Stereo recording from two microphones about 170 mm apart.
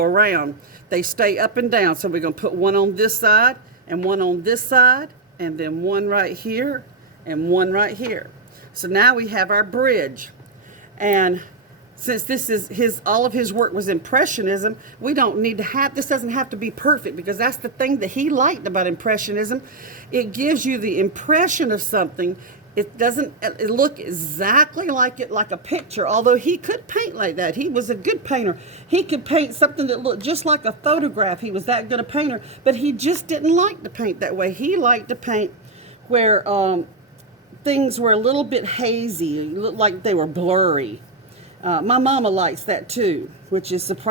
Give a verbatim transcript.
around. They stay up and down. So we're going to put one on this side and one on this side and then one right here and one right here. So now we have our bridge. And since this is his, all of his work was Impressionism, we don't need to have, this doesn't have to be perfect, because that's the thing that he liked about Impressionism. It gives you the impression of something. It doesn't it look exactly like it, like a picture, although he could paint like that. He was a good painter. He could paint something that looked just like a photograph. He was that good a painter, but he just didn't like to paint that way. He liked to paint where um, things were a little bit hazy, looked like they were blurry. Uh, my mama likes that too, which is surprising.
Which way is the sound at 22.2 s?
55° right (ahead or behind).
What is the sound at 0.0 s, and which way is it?
Speech, 60° right (ahead or behind).